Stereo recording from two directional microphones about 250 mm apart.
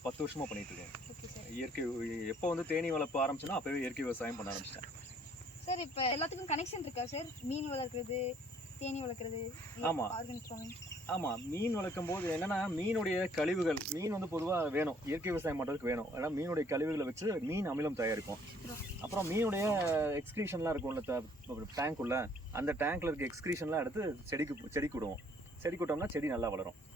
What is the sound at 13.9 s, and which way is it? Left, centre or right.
Speech, centre.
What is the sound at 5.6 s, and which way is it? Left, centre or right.
Speech, left.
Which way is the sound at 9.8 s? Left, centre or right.
Centre.